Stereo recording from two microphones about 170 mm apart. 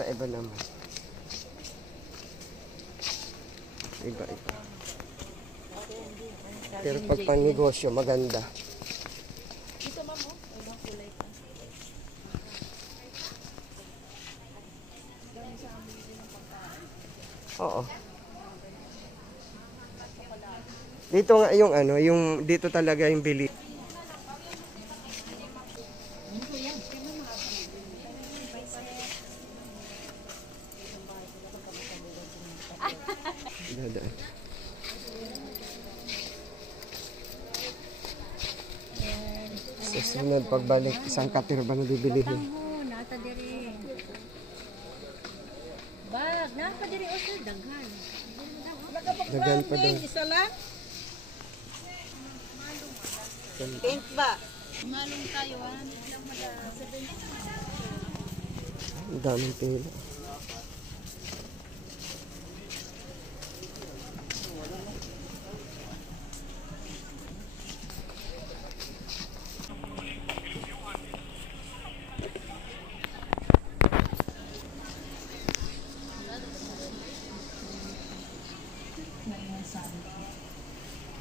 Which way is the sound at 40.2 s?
40° right (ahead or behind).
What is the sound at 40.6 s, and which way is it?
Speech, 30° right (ahead or behind).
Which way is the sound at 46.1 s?
50° right (ahead or behind).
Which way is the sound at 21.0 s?
Centre (ahead or behind).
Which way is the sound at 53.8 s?
5° right (ahead or behind).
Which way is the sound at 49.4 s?
65° right (ahead or behind).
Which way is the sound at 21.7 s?
10° right (ahead or behind).